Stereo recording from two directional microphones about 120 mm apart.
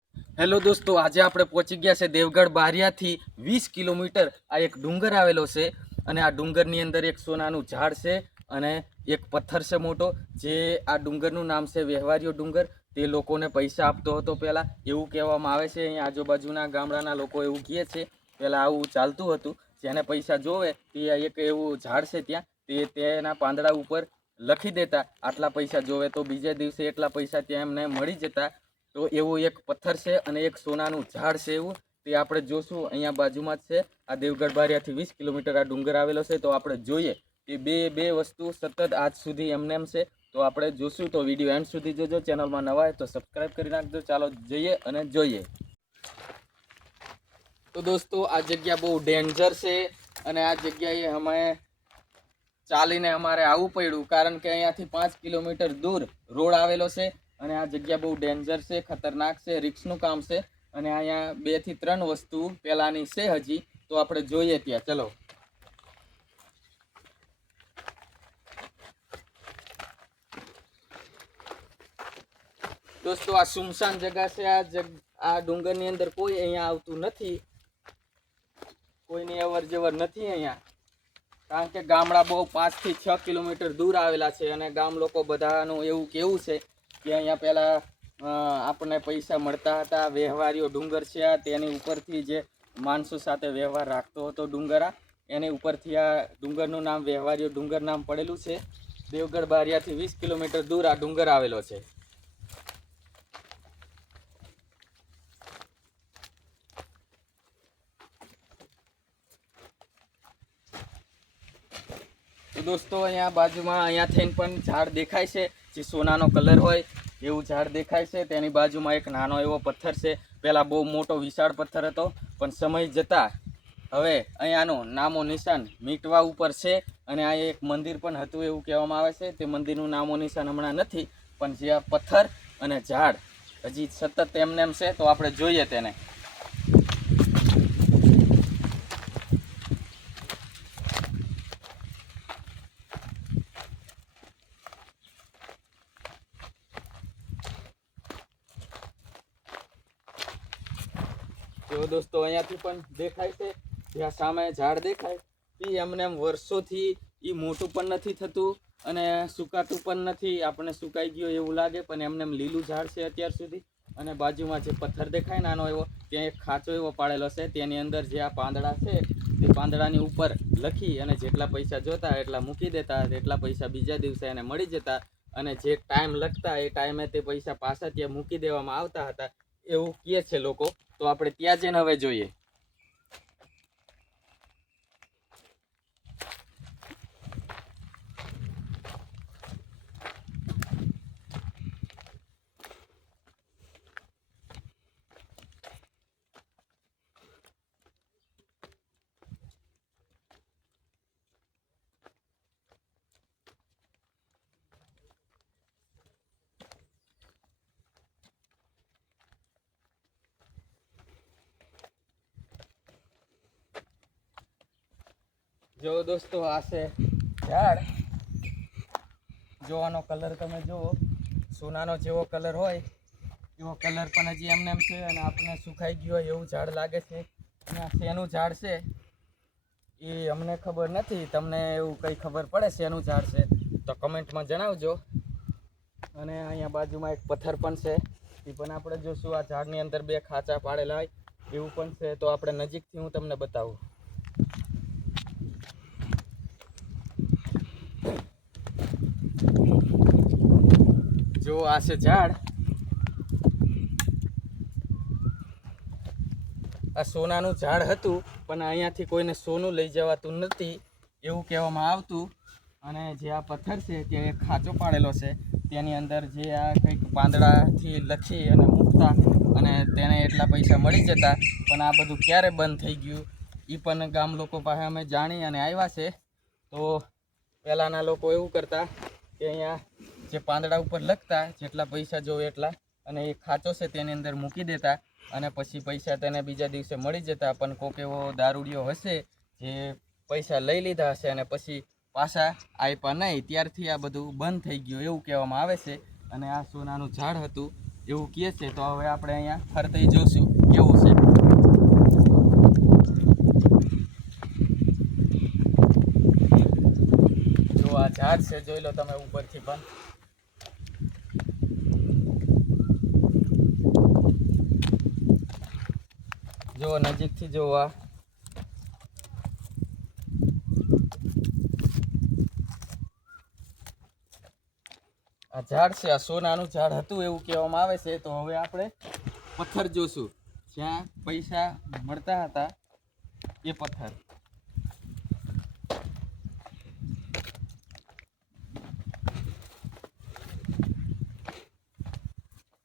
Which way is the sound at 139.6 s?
10° left (ahead or behind).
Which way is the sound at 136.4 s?
20° left (ahead or behind).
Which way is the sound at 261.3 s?
5° left (ahead or behind).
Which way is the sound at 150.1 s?
Centre (ahead or behind).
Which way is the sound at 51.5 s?
10° left (ahead or behind).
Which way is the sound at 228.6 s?
15° left (ahead or behind).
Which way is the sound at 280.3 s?
5° left (ahead or behind).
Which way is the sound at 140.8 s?
10° left (ahead or behind).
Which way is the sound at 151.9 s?
15° right (ahead or behind).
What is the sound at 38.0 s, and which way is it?
Speech, 5° left (ahead or behind).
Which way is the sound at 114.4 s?
5° left (ahead or behind).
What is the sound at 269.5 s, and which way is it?
Speech, 45° right (ahead or behind).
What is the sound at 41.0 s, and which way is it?
Speech, centre (ahead or behind).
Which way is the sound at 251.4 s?
10° left (ahead or behind).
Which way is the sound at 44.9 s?
30° right (ahead or behind).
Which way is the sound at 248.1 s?
15° left (ahead or behind).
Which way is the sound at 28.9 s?
15° right (ahead or behind).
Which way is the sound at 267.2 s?
35° right (ahead or behind).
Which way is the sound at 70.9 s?
5° left (ahead or behind).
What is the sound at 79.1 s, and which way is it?
Speech, centre (ahead or behind).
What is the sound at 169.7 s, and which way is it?
Speech, 10° left (ahead or behind).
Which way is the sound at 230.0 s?
15° left (ahead or behind).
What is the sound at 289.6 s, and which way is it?
Speech, 5° left (ahead or behind).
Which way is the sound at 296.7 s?
5° right (ahead or behind).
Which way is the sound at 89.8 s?
15° left (ahead or behind).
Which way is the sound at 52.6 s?
5° left (ahead or behind).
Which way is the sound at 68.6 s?
5° left (ahead or behind).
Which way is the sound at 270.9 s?
45° right (ahead or behind).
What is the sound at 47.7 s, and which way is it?
Speech, centre (ahead or behind).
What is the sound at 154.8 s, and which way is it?
Speech, 15° left (ahead or behind).